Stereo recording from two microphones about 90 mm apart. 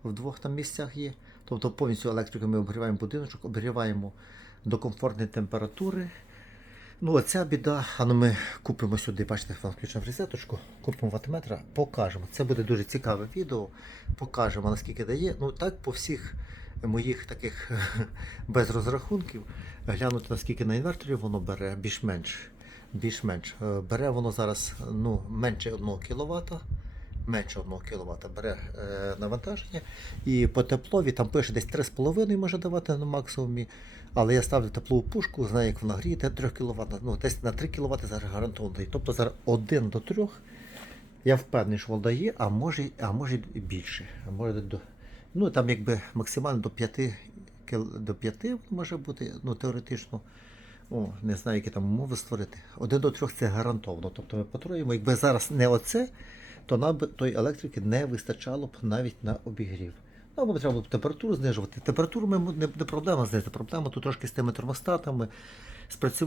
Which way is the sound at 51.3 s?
20° right (ahead or behind).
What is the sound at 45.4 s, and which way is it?
Speech, 10° right (ahead or behind).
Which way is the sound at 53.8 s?
5° right (ahead or behind).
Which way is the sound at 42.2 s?
40° right (ahead or behind).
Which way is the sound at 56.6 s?
15° right (ahead or behind).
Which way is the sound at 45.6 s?
25° right (ahead or behind).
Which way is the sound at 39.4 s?
50° right (ahead or behind).